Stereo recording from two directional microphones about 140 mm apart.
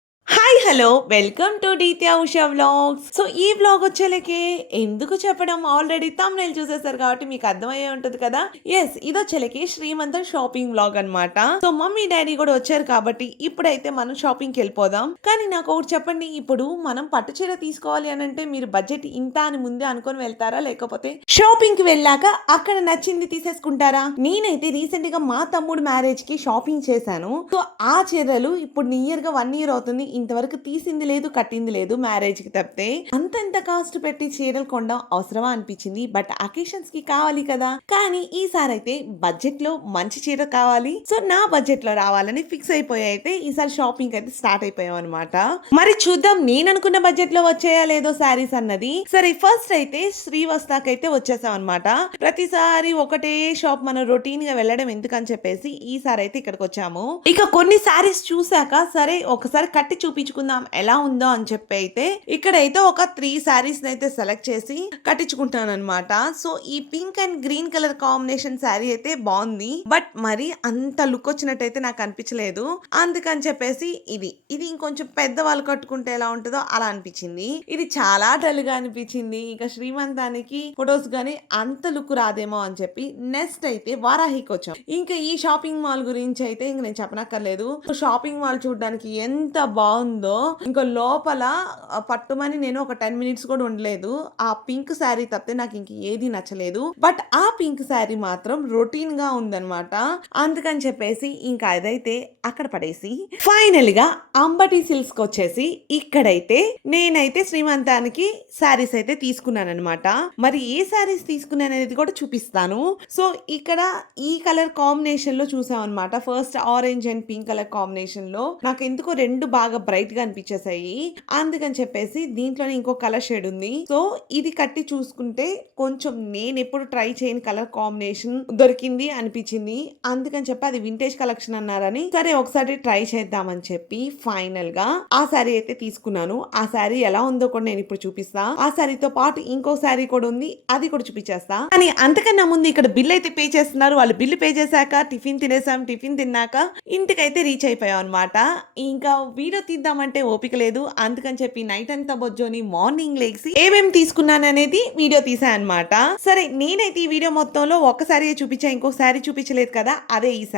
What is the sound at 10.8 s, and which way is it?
Speech, 70° left (ahead or behind).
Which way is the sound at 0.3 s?
60° left (ahead or behind).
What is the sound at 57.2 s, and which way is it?
A woman's voice, 70° left (ahead or behind).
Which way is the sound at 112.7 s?
55° left (ahead or behind).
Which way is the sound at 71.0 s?
25° left (ahead or behind).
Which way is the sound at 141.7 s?
60° left (ahead or behind).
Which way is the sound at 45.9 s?
50° left (ahead or behind).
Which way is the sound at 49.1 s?
70° left (ahead or behind).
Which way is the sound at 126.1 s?
45° left (ahead or behind).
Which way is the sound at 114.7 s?
50° left (ahead or behind).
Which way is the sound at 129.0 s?
45° left (ahead or behind).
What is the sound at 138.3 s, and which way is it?
A woman's voice, 40° left (ahead or behind).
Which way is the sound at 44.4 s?
55° left (ahead or behind).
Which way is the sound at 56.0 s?
50° left (ahead or behind).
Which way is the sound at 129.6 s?
25° left (ahead or behind).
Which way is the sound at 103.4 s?
60° left (ahead or behind).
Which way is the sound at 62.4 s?
35° left (ahead or behind).